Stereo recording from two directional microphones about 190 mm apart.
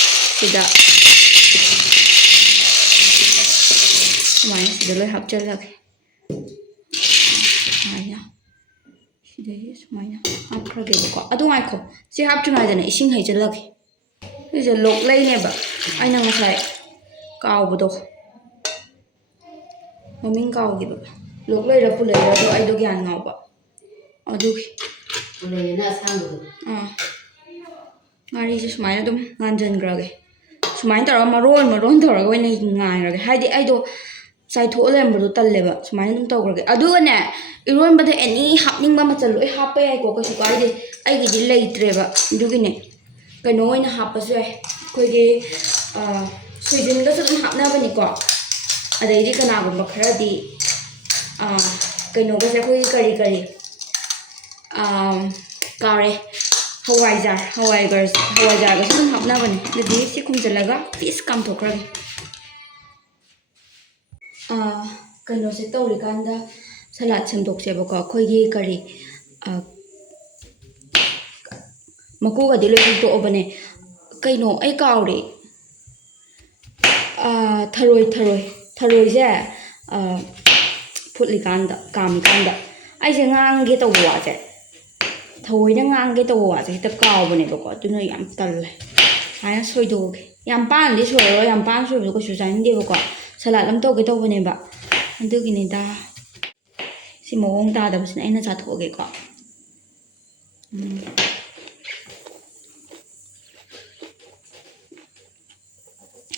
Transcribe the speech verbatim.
Thì đó máy để lấy học chơi là máy nhá đấy máy nhá học ra cái có à đúng ai không chỉ học cho này này sinh hay chơi là bây giờ lột lấy nè bạn anh đang xài cào bự đâu mà mình cào gì bạn lột lấy ra phụ lấy ra rồi ai đâu gian ngào bạn ở đâu phụ lấy là sao rồi à ngay đi máy nó đúng ngan chân rồi sumain tara maron maron tara go nei ngai ra haidi ai do sai tho lem bu tal leba sumain dum taw ra adu ne iron ba the any hapning ba ma chal loi hape ai ko ko su kai de ai gi di leitre ba du gi ne ka noi na hap pa su ai ko gi a suijin ga su dum hap na ba ni ko adai di kana ba khara di a kai no ga se ko kari kari um kare hawai jar hawai gar hawai jar ga sun hapna bane de di si kum jalaga piece kam thokra ah kano se tawri kanda salad semdok se bako khoi gi kari maku ga diloi to obane kaino ai kauri ah tharoi tharoi tharoi je ah phutli kanda kam kanda ai je ngang ge to wa je thôi nó ngang cái tổ à thì ta cào bên này có tôi nói yam tần này hay xôi đồ yam pan đi xôi rồi yam pan xôi rồi có số tránh đi có salad làm tổ cái tổ bên này bạn anh tư cái này ta xin mong ông ta đâm xin anh nó chặt thổ cái có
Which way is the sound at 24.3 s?
50° right (ahead or behind).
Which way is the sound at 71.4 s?
40° right (ahead or behind).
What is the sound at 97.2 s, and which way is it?
Speech, 40° right (ahead or behind).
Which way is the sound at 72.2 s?
45° right (ahead or behind).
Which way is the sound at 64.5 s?
55° right (ahead or behind).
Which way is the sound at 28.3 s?
55° right (ahead or behind).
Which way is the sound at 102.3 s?
30° right (ahead or behind).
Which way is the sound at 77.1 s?
40° right (ahead or behind).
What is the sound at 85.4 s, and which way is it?
A woman's voice, 40° right (ahead or behind).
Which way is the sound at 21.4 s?
55° right (ahead or behind).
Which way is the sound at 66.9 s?
50° right (ahead or behind).